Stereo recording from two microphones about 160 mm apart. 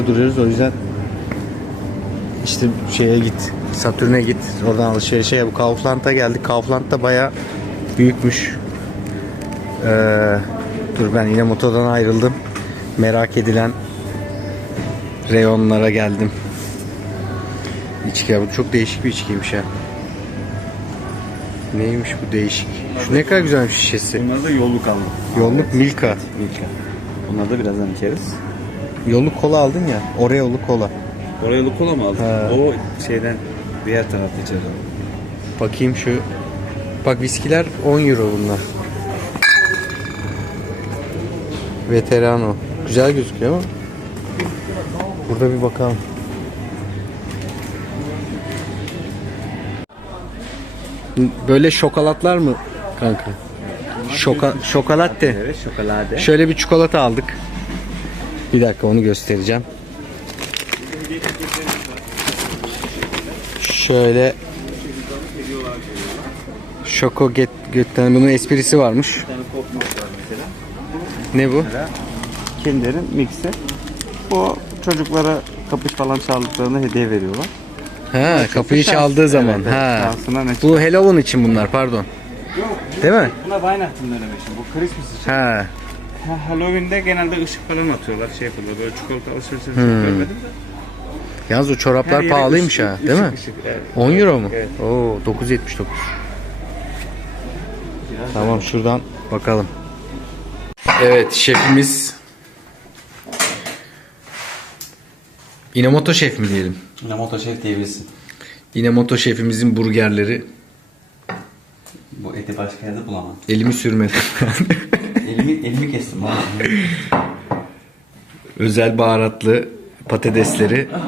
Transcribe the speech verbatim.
duruyoruz, o yüzden işte şeye git, Satürn'e git, oradan alışverişe ya. Bu Kaufland'a geldik. Kaufland da bayağı büyükmüş. Ee, dur ben yine motodan ayrıldım. Merak edilen reyonlara geldim. İçki, bu çok değişik bir içkiymiş ya. Neymiş bu değişik? Şu ne kadar güzelmiş şişesi. Bunlar da yolluk aldım. Yolluk evet. Milka. Milka. Bunları da birazdan içeriz. Yolluk kola aldın ya. Oreo'lu kola. Oreo'lu kola mı aldın? Ha. O şeyden diğer tarafta içeri. Bakayım şu. Bak viskiler on euro bunlar. Veterano. Güzel gözüküyor ama. Burada bir bakalım. Böyle şokolatlar mı kanka? Şoka, şokolatte. Evet, şokolade. Şöyle bir çikolata aldık. Bir dakika onu göstereceğim. Şöyle Şoko get götten bunun esprisi varmış. Ne bu? Kinder'in mixi. Bu çocuklara kapış falan çaldıklarında hediye veriyorlar. Ha, kapıyı çaldığı zaman. Evet, ha. Bu Halloween için bunlar, pardon. Yok. Değil mi? Buna Weihnachten'da demek için. Bu Christmas için. Ha. Halloween'de genelde ışık falan atıyorlar, şey yapıyorlar. Böyle çikolata alışverişi hmm. görmedim de. Yalnız o çoraplar pahalıymış ışık, ha, değil ışık, mi? Işık, evet. on euro mu? Evet. Oo, dokuz yetmiş dokuz. Biraz tamam, daha şuradan bakalım. Evet, şefimiz Inamoto şef mi diyelim? Inamoto şef diyebilirsin. Inamoto şefimizin burgerleri. Bu eti başka yerde bulamam. Elimi sürmedim. elimi, elimi kestim. Özel baharatlı patatesleri.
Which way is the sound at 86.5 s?
55° left (ahead or behind).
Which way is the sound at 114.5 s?
10° left (ahead or behind).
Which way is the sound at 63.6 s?
40° left (ahead or behind).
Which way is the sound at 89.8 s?
25° left (ahead or behind).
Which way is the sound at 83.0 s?
20° left (ahead or behind).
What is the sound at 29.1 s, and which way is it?
Speech, 5° left (ahead or behind).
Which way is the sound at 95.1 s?
5° left (ahead or behind).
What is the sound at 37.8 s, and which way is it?
Speech, 15° left (ahead or behind).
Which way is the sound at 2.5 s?
30° left (ahead or behind).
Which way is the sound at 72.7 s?
15° right (ahead or behind).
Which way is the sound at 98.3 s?
30° left (ahead or behind).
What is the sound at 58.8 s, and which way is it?
Speech, 65° left (ahead or behind).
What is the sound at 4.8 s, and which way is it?
Speech, 25° left (ahead or behind).